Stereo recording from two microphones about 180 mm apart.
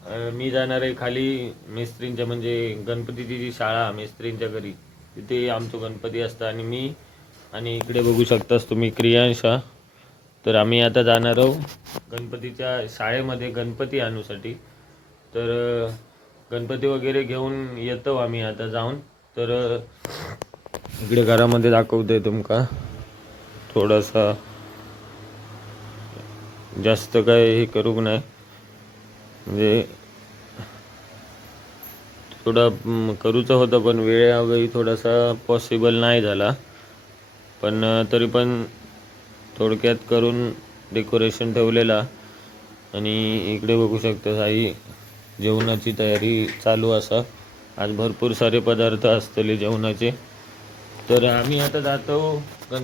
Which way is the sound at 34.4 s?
15° right (ahead or behind).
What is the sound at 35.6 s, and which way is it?
Speech, 5° right (ahead or behind).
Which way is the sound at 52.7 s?
5° left (ahead or behind).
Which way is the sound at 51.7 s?
15° right (ahead or behind).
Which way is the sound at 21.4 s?
10° right (ahead or behind).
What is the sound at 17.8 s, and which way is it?
Speech, 10° right (ahead or behind).